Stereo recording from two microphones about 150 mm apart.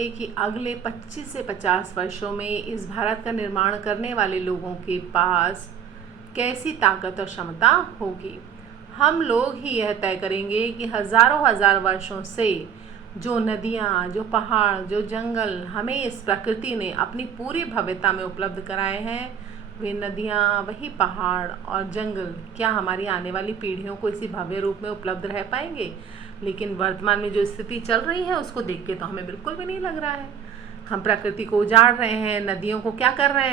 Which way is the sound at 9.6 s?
45° left (ahead or behind).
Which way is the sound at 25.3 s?
45° left (ahead or behind).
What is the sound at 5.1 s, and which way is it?
A woman's voice, 45° left (ahead or behind).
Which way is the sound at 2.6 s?
5° right (ahead or behind).